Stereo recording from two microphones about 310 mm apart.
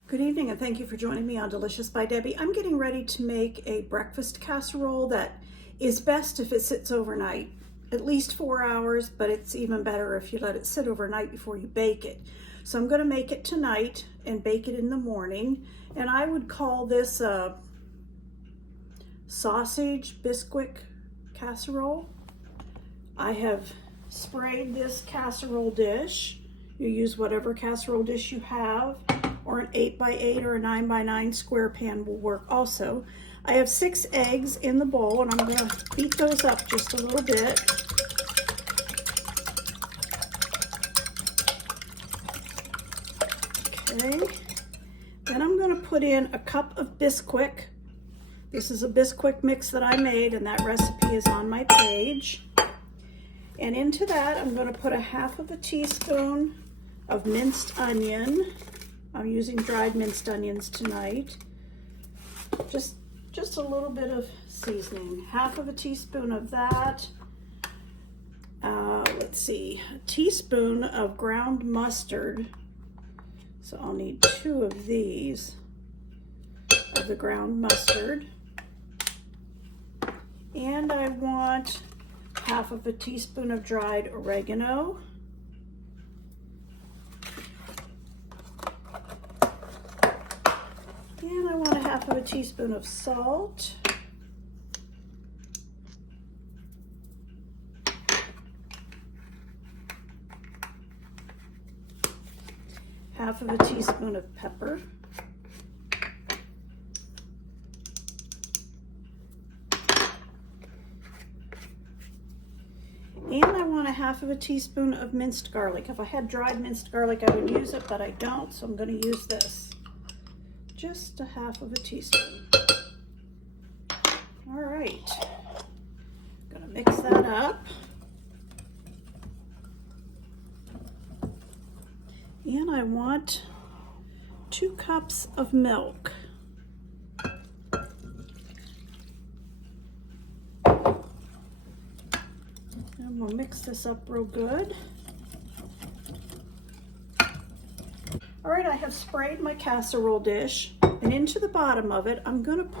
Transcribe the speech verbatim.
Good evening, and thank you for joining me on Delicious by Debbie. I'm getting ready to make a breakfast casserole that is best if it sits overnight, at least four hours, but it's even better if you let it sit overnight before you bake it. So I'm going to make it tonight and bake it in the morning, and I would call this a sausage biscuit casserole. I have sprayed this casserole dish. You use whatever casserole dish you have, or an eight by eight or a nine by nine square pan will work also. I have six eggs in the bowl, and I'm going to beat those up just a little bit. Okay. Then I'm going to put in a cup of Bisquick. This is a Bisquick mix that I made, and that recipe is on my page. And into that, I'm going to put a half of a teaspoon of minced onion. I'm using dried minced onions tonight. Just, just a little bit of seasoning. Half of a teaspoon of that. Uh, let's see, a teaspoon of ground mustard. So I'll need two of these of the ground mustard. And I want half of a teaspoon of dried oregano. And I want a half of a teaspoon of salt. Half of a teaspoon of pepper. And I want a half of a teaspoon of minced garlic. If I had dried minced garlic, I would use it, but I don't, so I'm going to use this. Just a half of a teaspoon. All right, I'm gonna mix that up. And I want two cups of milk. And we'll mix this up real good. All right, I have sprayed my casserole dish, and into the bottom of it, I'm going to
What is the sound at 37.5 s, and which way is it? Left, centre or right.
Music, centre.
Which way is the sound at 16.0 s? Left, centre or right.
Centre.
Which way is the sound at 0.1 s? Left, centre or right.
Centre.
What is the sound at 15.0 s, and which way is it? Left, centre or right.
A woman's voice, centre.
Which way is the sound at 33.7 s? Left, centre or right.
Centre.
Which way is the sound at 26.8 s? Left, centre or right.
Centre.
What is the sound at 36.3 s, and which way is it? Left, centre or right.
Stir, centre.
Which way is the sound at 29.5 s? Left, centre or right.
Centre.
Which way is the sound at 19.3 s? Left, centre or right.
Centre.